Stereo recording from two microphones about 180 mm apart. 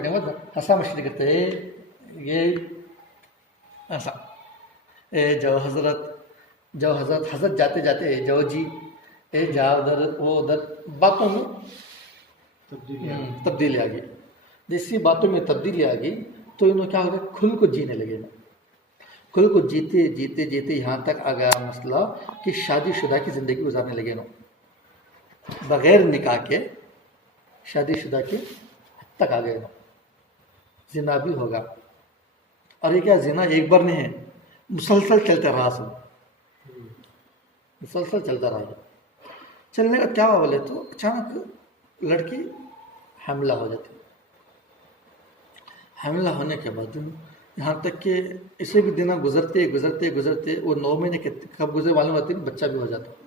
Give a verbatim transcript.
עשה मशरक़त ये ऐसा जो हज़रत जो हज़रत हज़रत जाते जाते जो जी ए जा उधर वो उधर बातों में तब्दीली आ गई। जैसी बातों में तब्दीली आ गई तो इन्होंने क्या हो गया, खुल को जीने लगे ना। खुल को जीते जीते जीते यहाँ तक आ गया मसला कि शादीशुदा की ज़िंदगी गुजारने लगे ना, बग़ैर निकाह के शादीशुदा की हद तक आ गए ना। जिना भी होगा, और ये क्या जिना एक बार नहीं है, मुसलसल चलता रहा, सब मुसलसल चलता रहा। चलने का क्या हुआ बोले तो अचानक लड़की हमला हो जाती। हमला होने के बाद यहाँ तक कि इसे भी दिन गुजरते गुजरते गुजरते वो नौ महीने के कब गुजरे मालूम होती, बच्चा भी हो जाता।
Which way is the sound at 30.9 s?
45° left (ahead or behind).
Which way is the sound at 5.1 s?
45° left (ahead or behind).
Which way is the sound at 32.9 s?
45° left (ahead or behind).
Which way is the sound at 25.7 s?
50° left (ahead or behind).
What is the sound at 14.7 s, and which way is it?
A man's voice, 50° left (ahead or behind).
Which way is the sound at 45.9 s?
45° left (ahead or behind).